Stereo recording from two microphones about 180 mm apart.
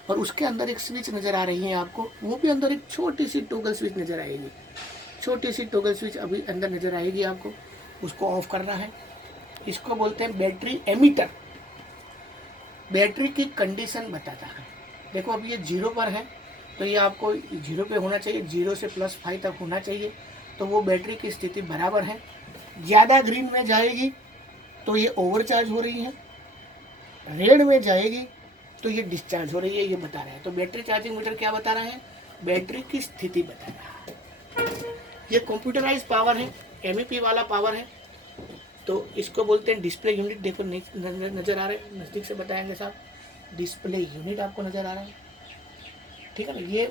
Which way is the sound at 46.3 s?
20° right (ahead or behind).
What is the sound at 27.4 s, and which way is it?
Speech, 45° right (ahead or behind).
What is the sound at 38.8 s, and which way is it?
Speech, 35° right (ahead or behind).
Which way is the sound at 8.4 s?
35° right (ahead or behind).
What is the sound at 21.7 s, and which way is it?
Speech, 25° right (ahead or behind).